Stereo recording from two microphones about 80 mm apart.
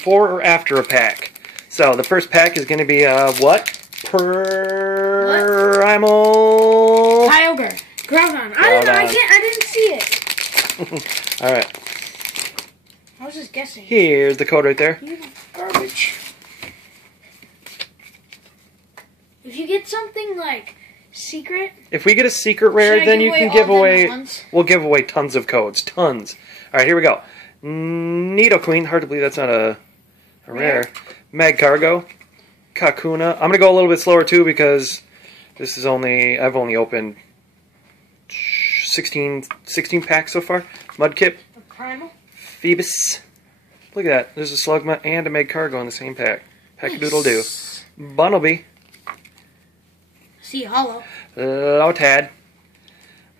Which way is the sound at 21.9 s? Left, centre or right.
Left.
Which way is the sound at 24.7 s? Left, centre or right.
Left.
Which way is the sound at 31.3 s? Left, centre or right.
Left.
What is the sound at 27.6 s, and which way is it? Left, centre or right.
Speech, left.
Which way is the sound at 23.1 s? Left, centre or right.
Left.